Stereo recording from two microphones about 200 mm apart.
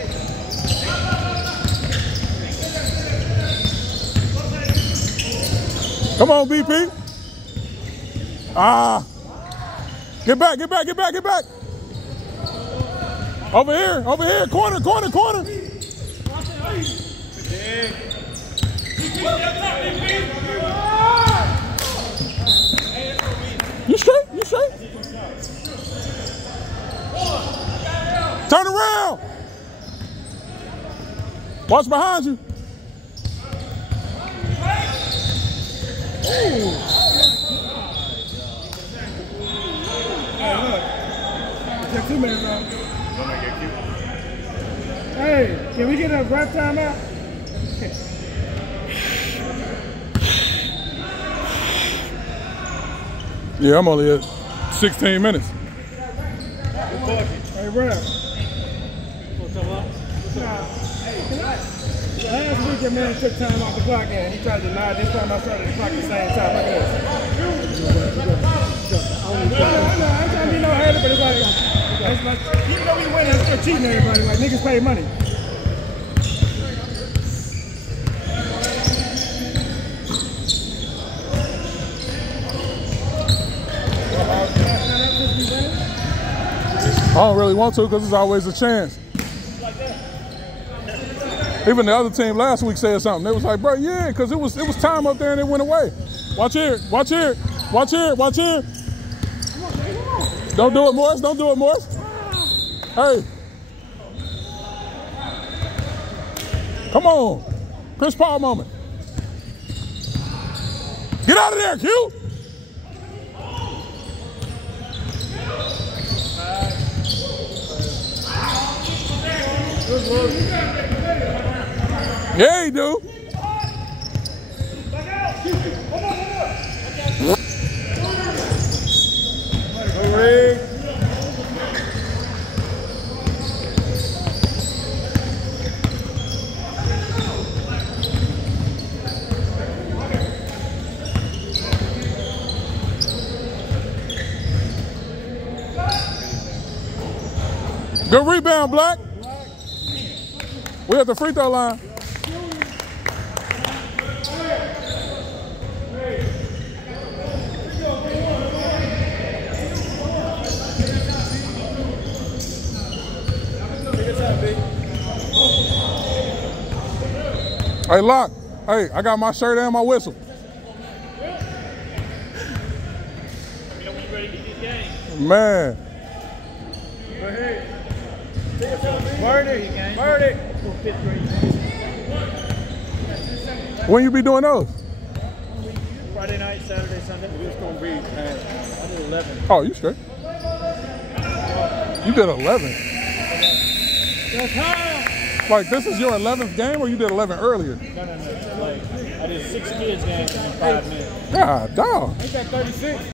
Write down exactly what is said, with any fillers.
Come on, B P. Ah. Get back, get back, get back, get back. Over here, over here. Corner, corner, corner. You straight, you straight. Turn around. Watch behind you. Ooh. Two minutes now. Hey, can we get a ref time out? Yeah, I'm only at sixteen minutes. Hey, ref. Last week, your man took time off the clock and he tried to deny. This time I started the clock at the same time. Look at this. I ain't trying to be no hater, but it's like. That's like, even though we win, I'm still cheating everybody. Like, niggas pay money. I don't really want to because there's always a chance. Even the other team last week said something. They was like, bro, yeah, because it was, it was time up there and it went away. Watch here, watch here, watch here, watch here. Don't do it, Morris. Don't do it, Morris. Hey. Come on. Chris Paul moment. Get out of there, Q. Yeah, he do. Hey, good rebound, Black. We're at the free throw line. Hey, Lock. Hey, I got my shirt and my whistle. Man. Marty, Marty. When you be doing those? Friday night, Saturday, Sunday. It's gonna be. Uh, I did eleven. Oh, you straight? You did eleven. Like this is your eleventh game, or you did eleven earlier? No, no, no. Like I did six kids games in five minutes. God, dog. Ain't that thirty-six?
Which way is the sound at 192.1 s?
5° right (ahead or behind).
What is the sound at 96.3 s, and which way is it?
Speech, 30° left (ahead or behind).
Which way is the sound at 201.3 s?
5° left (ahead or behind).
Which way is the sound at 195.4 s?
5° left (ahead or behind).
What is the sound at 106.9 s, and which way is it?
Speech, 35° left (ahead or behind).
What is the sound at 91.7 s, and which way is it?
A man's voice, 5° left (ahead or behind).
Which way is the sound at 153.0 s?
40° left (ahead or behind).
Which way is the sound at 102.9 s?
25° left (ahead or behind).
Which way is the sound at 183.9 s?
15° left (ahead or behind).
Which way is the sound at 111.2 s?
20° left (ahead or behind).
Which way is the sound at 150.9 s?
15° left (ahead or behind).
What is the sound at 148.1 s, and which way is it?
Speech, 25° left (ahead or behind).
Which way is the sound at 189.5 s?
5° left (ahead or behind).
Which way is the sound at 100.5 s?
30° left (ahead or behind).